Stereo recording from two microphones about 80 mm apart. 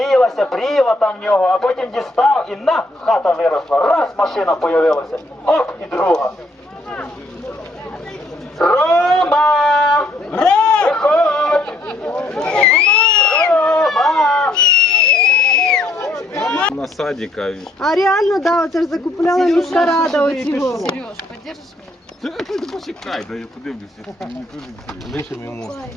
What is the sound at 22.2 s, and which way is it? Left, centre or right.
Speech, centre.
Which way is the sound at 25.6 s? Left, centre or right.
Centre.